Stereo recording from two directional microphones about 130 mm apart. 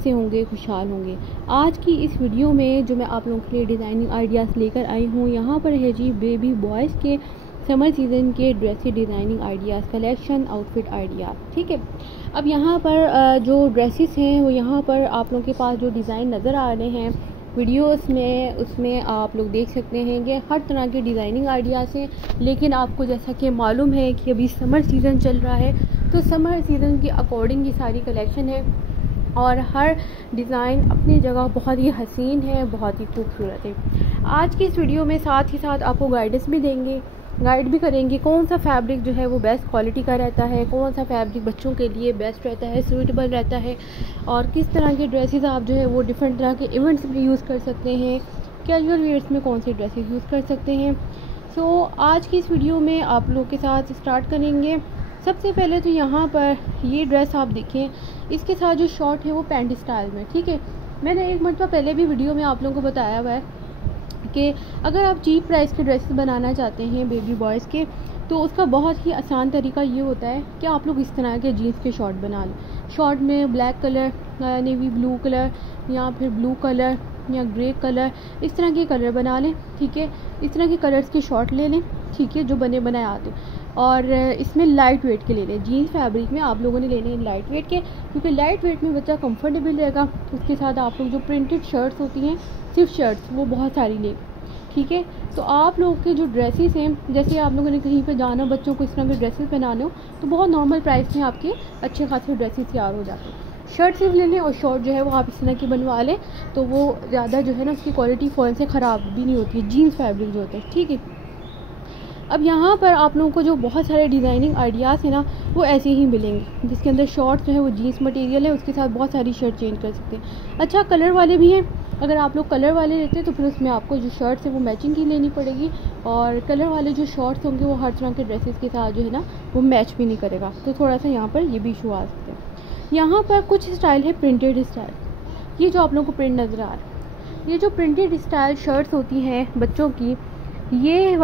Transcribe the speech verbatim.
से होंगे, खुशहाल होंगे। आज की इस वीडियो में जो मैं आप लोगों के लिए डिज़ाइनिंग आइडियाज़ लेकर आई हूँ, यहाँ पर है जी बेबी बॉयज़ के समर सीज़न के dressy designing ideas collection, outfit ideas. ठीक है, अब यहाँ पर जो ड्रेसेस हैं वो यहाँ पर आप लोगों के पास जो डिज़ाइन नज़र आ रहे हैं वीडियोस में, उसमें आप लोग देख सकते हैं कि हर तरह के डिज़ाइनिंग आइडियाज़ हैं। लेकिन आपको जैसा कि मालूम है कि अभी समर सीज़न चल रहा है, तो समर सीज़न के अकॉर्डिंग ये सारी कलेक्शन है और हर डिज़ाइन अपनी जगह बहुत ही हसीन है, बहुत ही खूबसूरत है। आज की इस वीडियो में साथ ही साथ आपको गाइडेंस भी देंगे, गाइड भी करेंगे कौन सा फैब्रिक जो है वो बेस्ट क्वालिटी का रहता है, कौन सा फैब्रिक बच्चों के लिए बेस्ट रहता है, सूटेबल रहता है, और किस तरह के ड्रेसेस आप जो है वो डिफरेंट तरह के इवेंट्स में यूज़ कर सकते हैं, कैजुअल वेयर्स में कौन से ड्रेसेस यूज़ कर सकते हैं। सो so, आज की इस वीडियो में आप लोग के साथ स्टार्ट करेंगे। सबसे पहले तो यहाँ पर ये ड्रेस आप देखें, इसके साथ जो शॉर्ट है वो पैंट स्टाइल में। ठीक है, मैंने एक मरतबा पहले भी वीडियो में आप लोगों को बताया हुआ है कि अगर आप चीप प्राइस के ड्रेसेस बनाना चाहते हैं बेबी बॉयज़ के, तो उसका बहुत ही आसान तरीका ये होता है कि आप लोग इस तरह के जीन्स के शॉर्ट बना लो। शॉर्ट में black colour, navy blue colour या फिर ब्लू कलर या ग्रे कलर, इस तरह के कलर बना लें। ठीक है, इस तरह के कलर्स के शॉर्ट ले लें। ठीक है, जो बने बनाए आते हैं, और इसमें लाइट वेट के ले लें। जीन्स फैब्रिक में आप लोगों ने लेने हैं लाइट वेट के, क्योंकि लाइट वेट में बच्चा कंफर्टेबल रहेगा। उसके साथ आप लोग जो प्रिंटेड शर्ट्स होती हैं, सिर्फ शर्ट्स, वो बहुत सारी लें। ठीक है, तो आप लोग के जो ड्रेसेस हैं, जैसे आप लोगों ने कहीं पे जाना, बच्चों को इस तरह के ड्रेसेस पहनाने हो, तो बहुत नॉर्मल प्राइस में आपके अच्छे खासे ड्रेसेस तैयार हो जाते हैं। शर्ट सिर्फ ले लें और शॉर्ट जो है वो आप इस तरह की बनवा लें, तो वो ज़्यादा जो है ना उसकी क्वालिटी फ़ौरन से ख़राब भी नहीं होती है, जीन्स फैब्रिक जो होता है। ठीक है, अब यहाँ पर आप लोगों को जो बहुत सारे डिज़ाइनिंग आइडियाज़ हैं ना, वो ऐसे ही मिलेंगे, जिसके अंदर शॉर्ट्स जो है वो जीन्स मटेरियल है, उसके साथ बहुत सारी शर्ट चेंज कर सकते हैं। अच्छा, कलर वाले भी हैं। अगर आप लोग कलर वाले लेते हैं तो फिर उसमें आपको जो शर्ट्स है वो मैचिंग की लेनी पड़ेगी, और कलर वाले जो शॉर्ट्स होंगे वो हर तरह के ड्रेसेस के साथ जो है ना वो मैच भी नहीं करेगा, तो थोड़ा सा यहाँ पर ये भी इशू आ सकते हैं। यहाँ पर कुछ स्टाइल है प्रिंटेड स्टाइल। ये जो आप लोगों को प्रिंट नज़र आ रहा है, ये जो प्रिंटेड स्टाइल शर्ट्स होती हैं बच्चों की, ये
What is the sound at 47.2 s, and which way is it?
Speech, 25° right (ahead or behind).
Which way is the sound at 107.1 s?
35° right (ahead or behind).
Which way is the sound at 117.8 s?
40° right (ahead or behind).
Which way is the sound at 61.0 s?
45° right (ahead or behind).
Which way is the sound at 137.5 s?
25° right (ahead or behind).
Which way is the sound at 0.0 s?
35° right (ahead or behind).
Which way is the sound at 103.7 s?
30° right (ahead or behind).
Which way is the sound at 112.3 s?
45° right (ahead or behind).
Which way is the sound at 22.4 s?
30° left (ahead or behind).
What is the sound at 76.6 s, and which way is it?
A woman's voice, 30° right (ahead or behind).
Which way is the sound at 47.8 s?
45° right (ahead or behind).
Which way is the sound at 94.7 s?
45° right (ahead or behind).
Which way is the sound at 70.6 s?
45° right (ahead or behind).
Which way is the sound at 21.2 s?
15° right (ahead or behind).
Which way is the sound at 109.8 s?
50° right (ahead or behind).